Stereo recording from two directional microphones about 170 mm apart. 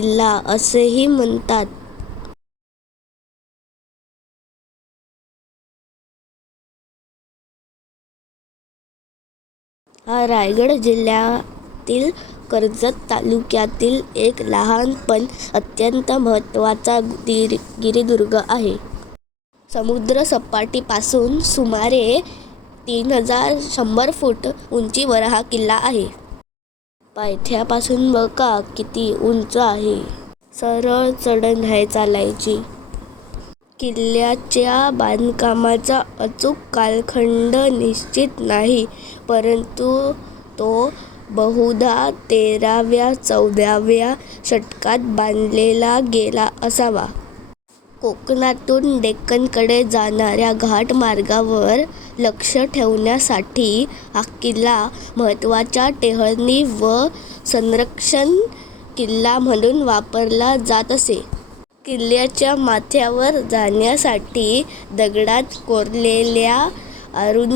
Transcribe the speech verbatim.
किल्ला असेही म्हणतात. हा रायगड जिल्ह्यातील कर्जत तालुक्यातील एक लहान पण अत्यंत महत्त्वाचा गिरिदुर्ग आहे. समुद्र सपाटीपासून सुमारे तीन हजार शंभर फूट उंचीवर हा किल्ला आहे. पायथ्यापासून बघा किती उंच आहे. सरळ चढण आहे चालायची. किल्ल्याच्या बांधकामाचा अचूक कालखंड निश्चित नाही, परंतु तो बहुधा तेराव्या चौदाव्या शतकात बांधलेला गेला असावा. कोकणातून डेक्कनकडे जाणाऱ्या घाट मार्गावर लक्ष ठेवण्यासाठी हा किल्ला महत्त्वाच्या टेहळणी व संरक्षण किल्ला म्हणून वापरला जात असे. किल्ल्याच्या माथ्यावर जाण्यासाठी दगडात कोरलेल्या अरुंद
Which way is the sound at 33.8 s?
50° left (ahead or behind).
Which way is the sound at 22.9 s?
40° left (ahead or behind).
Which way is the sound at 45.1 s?
45° left (ahead or behind).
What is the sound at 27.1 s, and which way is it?
A woman's voice, 35° left (ahead or behind).